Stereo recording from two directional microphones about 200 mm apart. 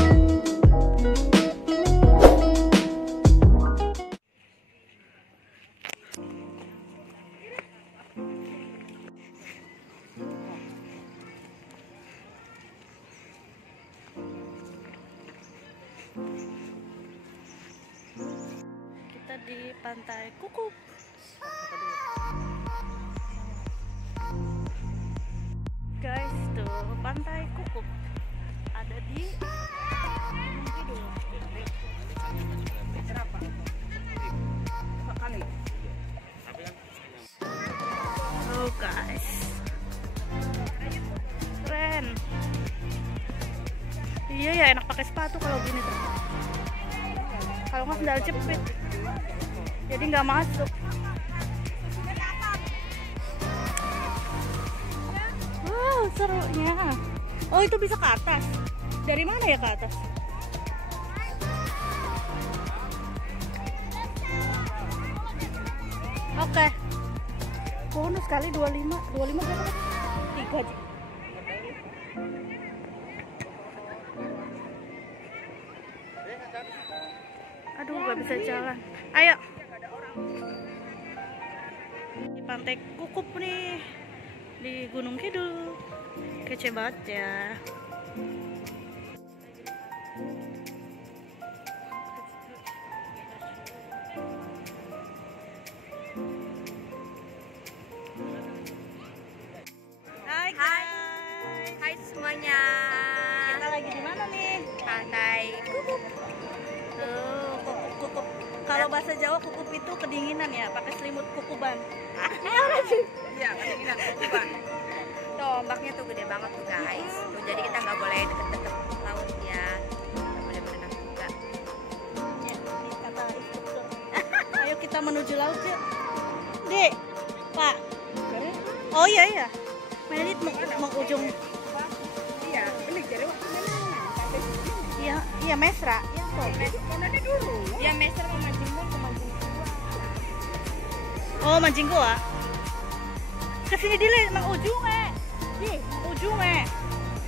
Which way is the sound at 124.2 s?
Centre (ahead or behind).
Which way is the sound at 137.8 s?
65° right (ahead or behind).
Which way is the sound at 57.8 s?
30° right (ahead or behind).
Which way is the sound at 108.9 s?
15° left (ahead or behind).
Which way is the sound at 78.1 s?
5° right (ahead or behind).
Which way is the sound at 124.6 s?
20° left (ahead or behind).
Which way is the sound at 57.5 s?
40° right (ahead or behind).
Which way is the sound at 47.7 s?
20° right (ahead or behind).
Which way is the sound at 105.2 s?
5° right (ahead or behind).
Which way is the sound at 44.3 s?
15° right (ahead or behind).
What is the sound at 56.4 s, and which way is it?
Speech, 30° right (ahead or behind).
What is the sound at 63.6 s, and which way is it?
Music, centre (ahead or behind).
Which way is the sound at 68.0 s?
15° right (ahead or behind).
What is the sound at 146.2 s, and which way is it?
Speech, centre (ahead or behind).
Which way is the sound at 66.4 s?
20° right (ahead or behind).